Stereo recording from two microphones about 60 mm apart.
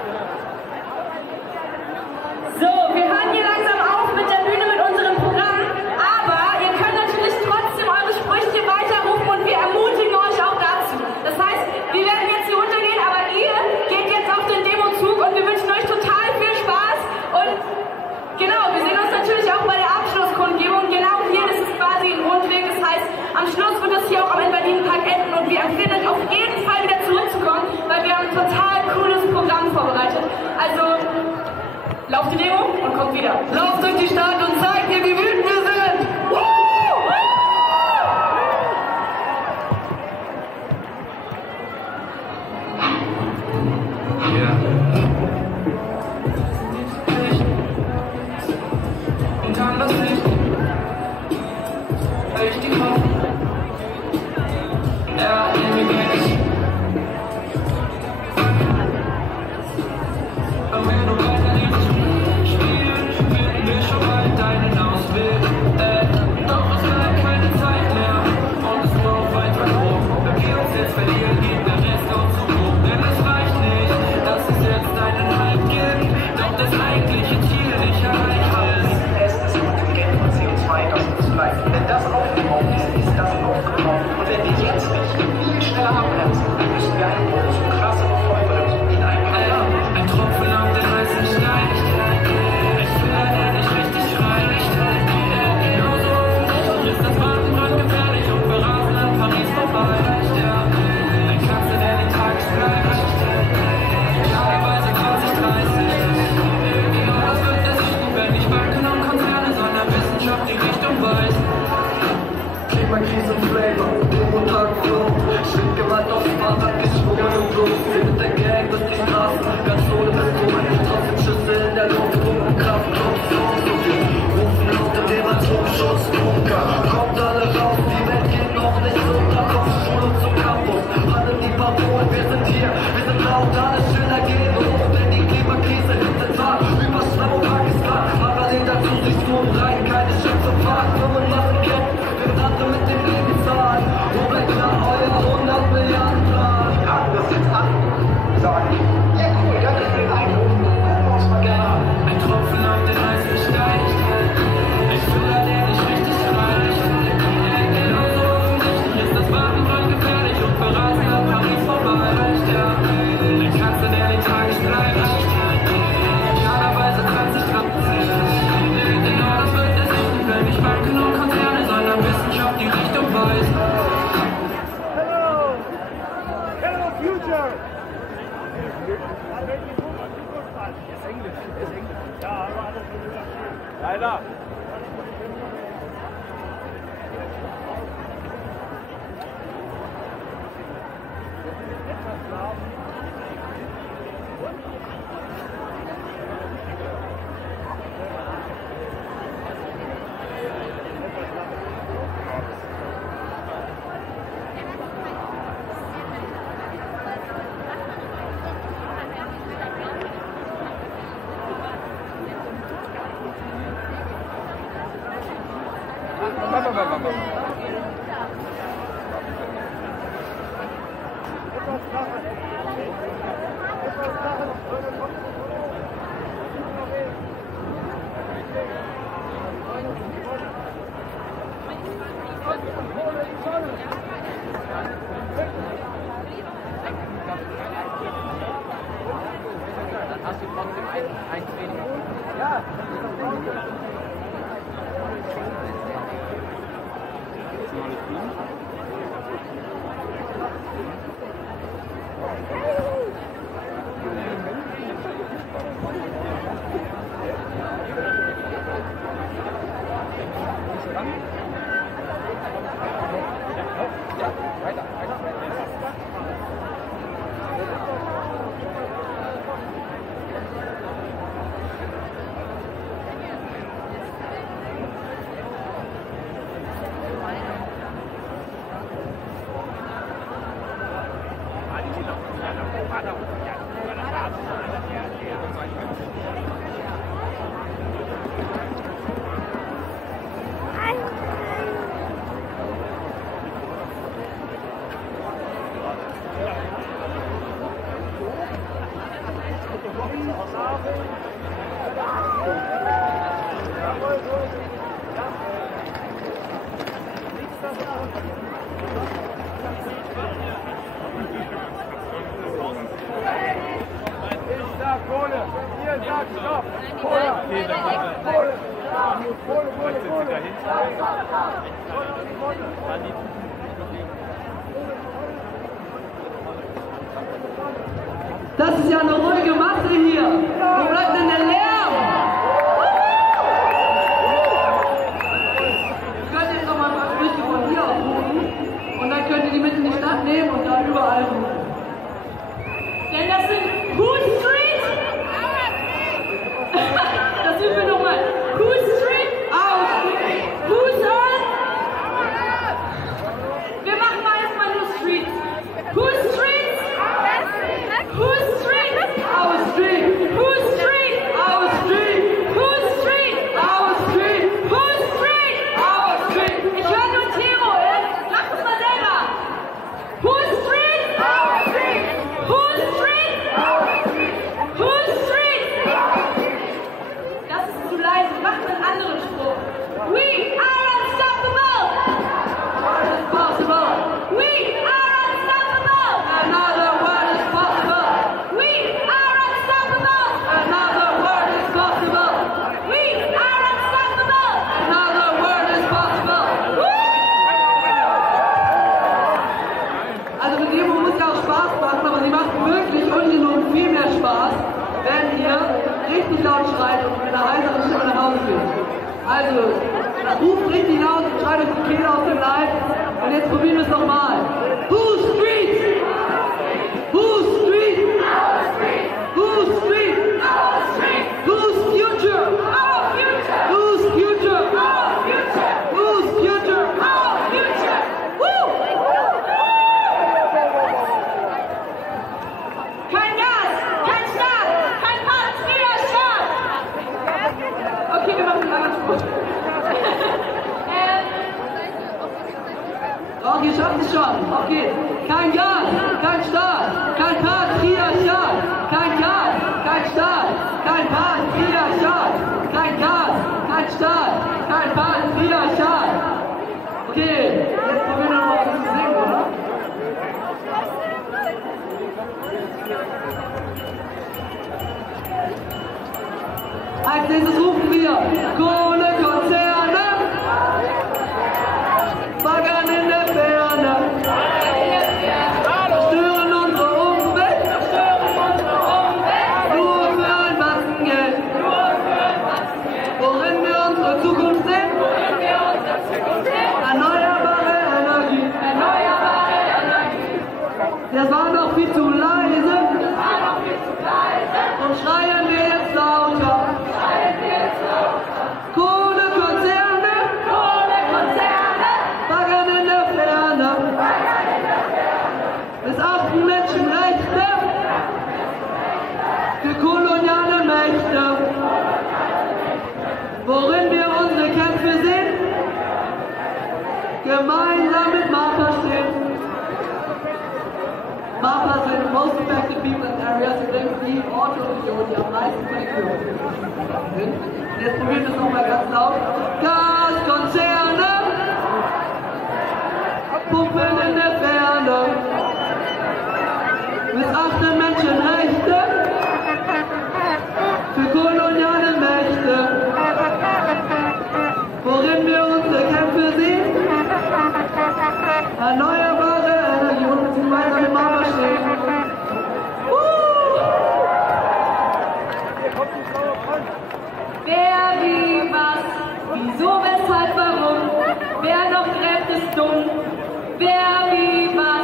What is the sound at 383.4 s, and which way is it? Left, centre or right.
Crowd, right.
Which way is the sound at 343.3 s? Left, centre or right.
Right.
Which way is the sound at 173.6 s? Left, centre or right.
Right.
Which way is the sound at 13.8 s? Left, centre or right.
Right.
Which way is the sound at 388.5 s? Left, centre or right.
Right.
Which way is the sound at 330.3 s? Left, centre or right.
Right.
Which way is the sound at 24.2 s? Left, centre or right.
Right.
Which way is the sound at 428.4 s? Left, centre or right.
Right.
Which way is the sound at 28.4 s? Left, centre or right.
Right.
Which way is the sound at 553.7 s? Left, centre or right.
Centre.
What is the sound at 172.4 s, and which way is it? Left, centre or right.
Music, right.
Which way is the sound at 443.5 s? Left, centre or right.
Right.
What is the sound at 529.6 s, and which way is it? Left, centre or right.
Music, right.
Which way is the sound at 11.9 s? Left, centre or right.
Right.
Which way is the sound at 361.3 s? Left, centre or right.
Right.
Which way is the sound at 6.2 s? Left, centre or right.
Right.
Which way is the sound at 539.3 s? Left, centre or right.
Centre.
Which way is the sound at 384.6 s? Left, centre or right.
Right.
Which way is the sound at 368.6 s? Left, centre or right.
Right.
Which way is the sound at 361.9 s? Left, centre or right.
Right.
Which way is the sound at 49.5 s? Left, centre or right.
Right.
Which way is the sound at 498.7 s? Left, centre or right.
Right.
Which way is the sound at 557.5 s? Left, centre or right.
Right.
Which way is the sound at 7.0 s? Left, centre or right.
Right.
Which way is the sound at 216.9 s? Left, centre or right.
Centre.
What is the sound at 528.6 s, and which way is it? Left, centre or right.
Speech, right.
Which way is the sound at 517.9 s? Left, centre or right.
Right.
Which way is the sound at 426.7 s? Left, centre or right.
Right.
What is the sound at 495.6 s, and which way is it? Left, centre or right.
Music, right.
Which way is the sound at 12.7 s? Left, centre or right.
Right.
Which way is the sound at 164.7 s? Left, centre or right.
Right.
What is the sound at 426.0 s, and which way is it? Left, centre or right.
Battle cry, right.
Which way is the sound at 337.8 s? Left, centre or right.
Right.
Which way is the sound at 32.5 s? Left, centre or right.
Right.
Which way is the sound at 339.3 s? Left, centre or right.
Right.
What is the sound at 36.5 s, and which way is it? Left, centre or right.
Crowd, centre.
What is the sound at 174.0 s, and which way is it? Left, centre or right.
Music, right.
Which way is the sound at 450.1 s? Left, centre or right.
Right.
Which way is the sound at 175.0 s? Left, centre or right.
Right.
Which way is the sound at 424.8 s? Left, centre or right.
Right.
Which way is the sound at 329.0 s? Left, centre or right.
Right.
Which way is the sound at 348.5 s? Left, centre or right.
Right.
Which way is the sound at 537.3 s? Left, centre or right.
Right.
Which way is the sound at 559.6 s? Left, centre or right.
Right.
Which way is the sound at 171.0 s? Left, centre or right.
Centre.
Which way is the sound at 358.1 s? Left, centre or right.
Right.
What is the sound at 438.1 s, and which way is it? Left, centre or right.
Chatter, right.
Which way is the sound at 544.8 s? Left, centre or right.
Right.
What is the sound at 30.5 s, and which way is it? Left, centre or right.
Chatter, right.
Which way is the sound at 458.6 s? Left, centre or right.
Right.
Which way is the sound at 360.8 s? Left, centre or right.
Right.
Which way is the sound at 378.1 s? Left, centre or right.
Right.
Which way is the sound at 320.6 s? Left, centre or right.
Right.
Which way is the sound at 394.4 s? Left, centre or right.
Right.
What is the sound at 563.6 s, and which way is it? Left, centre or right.
Female singing, right.